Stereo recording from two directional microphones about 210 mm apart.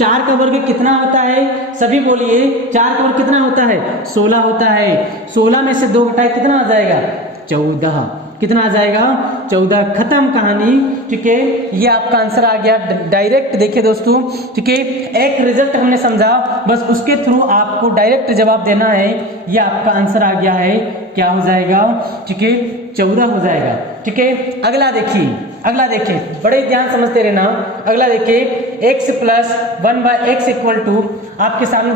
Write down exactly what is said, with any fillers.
चार का वर्ग कितना होता है? सभी बोलिए, चार का वर्ग कितना होता है? सोलह होता है। सोलह में से दो घटाए कितना आ जाएगा? चौदह। कितना आ जाएगा? चौदह। खत्म कहानी। ठीक है, ये आपका आंसर आ गया डायरेक्ट। देखिए दोस्तों, ठीक है, एक रिजल्ट हमने समझा, बस उसके थ्रू आपको डायरेक्ट जवाब देना है। ये आपका आंसर आ गया है, क्या हो जाएगा? ठीक है, चौदह हो जाएगा। ठीक है, अगला देखिए, अगला देखिए, बड़े ध्यान समझते रहना। अगला देखिए, x plus one by x equal to आपके सामने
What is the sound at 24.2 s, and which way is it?
A man's voice, 50° right (ahead or behind).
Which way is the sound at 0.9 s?
35° right (ahead or behind).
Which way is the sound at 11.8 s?
50° right (ahead or behind).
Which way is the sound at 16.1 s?
45° right (ahead or behind).